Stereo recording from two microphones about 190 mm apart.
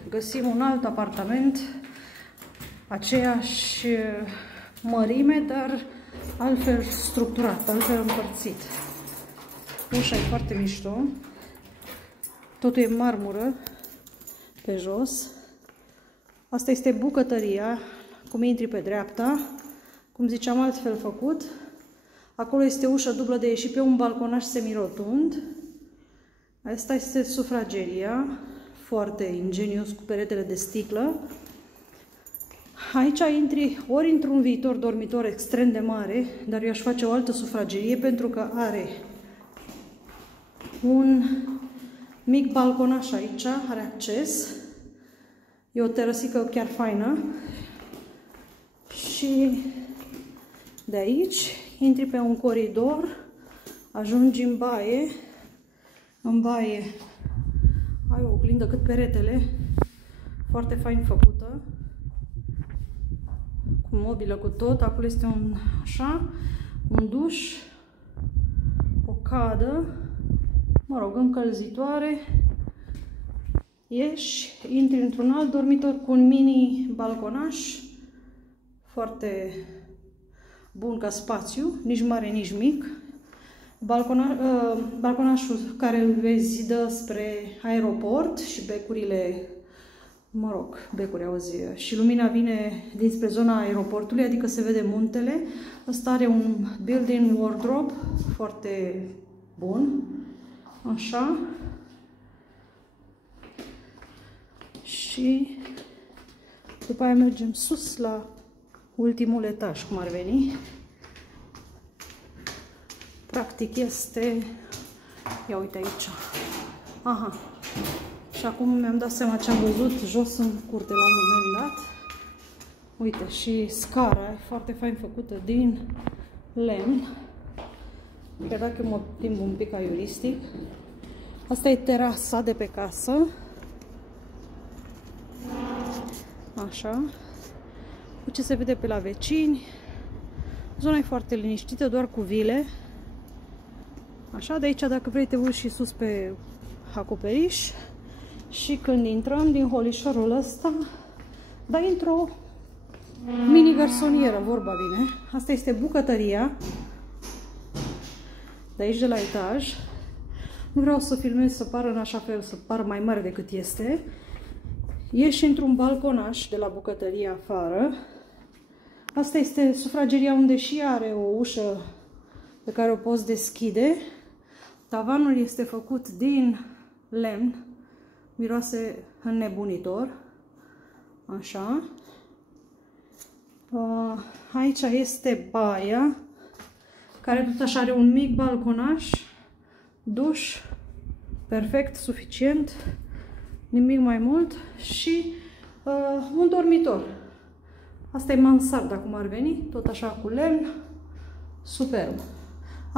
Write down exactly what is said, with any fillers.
Găsim un alt apartament, aceeași mărime, dar altfel structurat, altfel împărțit. Ușa e foarte mișto. Totul e marmură pe jos. Asta este bucătăria, cum intri pe dreapta, cum ziceam, altfel făcut. Acolo este ușa dublă de ieșit pe un balconaș semirotund. Asta este sufrageria, foarte ingenios, cu peretele de sticlă. Aici intri ori într-un viitor dormitor extrem de mare, dar eu aș face o altă sufragerie pentru că are un mic balconaș aici, are acces. E o terăsică chiar faină. Și de aici intri pe un coridor, ajungi în baie. În baie ai o oglindă cât peretele, foarte fain făcută, cu mobilă, cu tot. Acolo este un, așa, un duș, o cadă, mă rog, încălzitoare. Ieși, intri într-un alt dormitor cu un mini balconaș, foarte bun ca spațiu, nici mare, nici mic. Balcona, uh, balconașul care îl vezi dă spre aeroport și becurile, mă rog, becuri auzi, și lumina vine dinspre zona aeroportului, adică se vede muntele. Ăsta are un built-in wardrobe foarte bun, așa. Și după aia mergem sus la ultimul etaj, cum ar veni. Practic este... Ia uite aici. Aha. Și acum mi-am dat seama ce am văzut jos în curte la un moment dat. Uite, și scara e foarte fain făcută din lemn. Chiar dacă mă timp un pic aiuristic. Asta e terasa de pe casă. Așa. Cu ce se vede pe la vecini. Zona e foarte liniștită, doar cu vile. Așa, de aici, dacă vrei, te urci și sus pe acoperiș. Și când intrăm din holișorul ăsta, dai într-o mini garsonieră, vorba bine. Asta este bucătăria. De aici, de la etaj. Nu vreau să filmez să pară în așa fel, să pară mai mare decât este. Ieși într-un balconaș de la bucătărie afară. Asta este sufrageria, unde și are o ușă pe care o poți deschide. Tavanul este făcut din lemn. Miroase înnebunitor. Așa. Aici este baia, care tot așa are un mic balconaș. Duș. Perfect, suficient. Nimic mai mult. Și uh, un dormitor. Asta e mansarda, cum ar veni. Tot așa cu lemn. Superb.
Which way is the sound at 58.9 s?
20° left (ahead or behind).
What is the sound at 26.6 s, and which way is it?
A woman's voice, 5° right (ahead or behind).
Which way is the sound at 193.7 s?
10° left (ahead or behind).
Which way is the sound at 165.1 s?
20° left (ahead or behind).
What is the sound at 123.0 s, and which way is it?
A woman's voice, 20° left (ahead or behind).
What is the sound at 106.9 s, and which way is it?
A woman's voice, 20° left (ahead or behind).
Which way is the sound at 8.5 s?
10° left (ahead or behind).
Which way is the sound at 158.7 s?
10° left (ahead or behind).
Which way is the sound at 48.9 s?
50° left (ahead or behind).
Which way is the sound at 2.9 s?
10° left (ahead or behind).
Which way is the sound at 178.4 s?
10° right (ahead or behind).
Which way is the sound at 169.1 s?
10° left (ahead or behind).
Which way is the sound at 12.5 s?
Centre (ahead or behind).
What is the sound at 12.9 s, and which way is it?
A woman's voice, 10° left (ahead or behind).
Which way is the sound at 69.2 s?
Centre (ahead or behind).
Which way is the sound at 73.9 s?
5° left (ahead or behind).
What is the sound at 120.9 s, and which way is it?
A woman's voice, 20° left (ahead or behind).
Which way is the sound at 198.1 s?
10° left (ahead or behind).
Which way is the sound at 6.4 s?
65° left (ahead or behind).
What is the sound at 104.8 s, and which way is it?
Speech, 10° left (ahead or behind).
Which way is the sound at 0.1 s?
Centre (ahead or behind).